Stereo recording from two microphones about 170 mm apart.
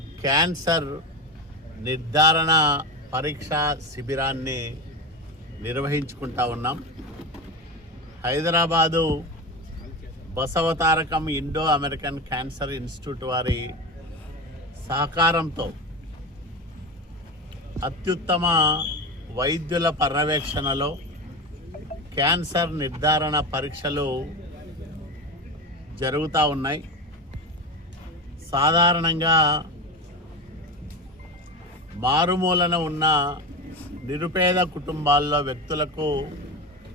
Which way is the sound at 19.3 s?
20° right (ahead or behind).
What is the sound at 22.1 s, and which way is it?
A man's voice, 20° right (ahead or behind).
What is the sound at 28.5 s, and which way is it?
A man's voice, 30° right (ahead or behind).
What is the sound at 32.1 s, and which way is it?
A man's voice, 25° right (ahead or behind).